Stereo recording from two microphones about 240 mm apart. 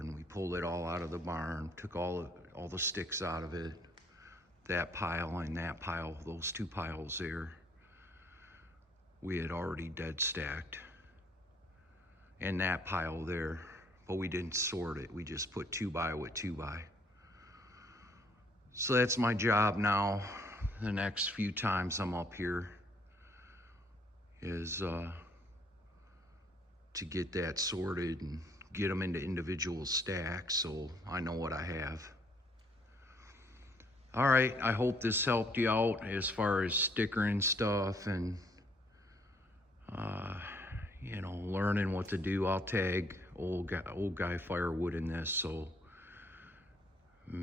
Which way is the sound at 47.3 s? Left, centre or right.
Centre.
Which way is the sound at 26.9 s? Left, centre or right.
Centre.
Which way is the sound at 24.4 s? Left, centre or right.
Centre.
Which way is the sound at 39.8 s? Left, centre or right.
Centre.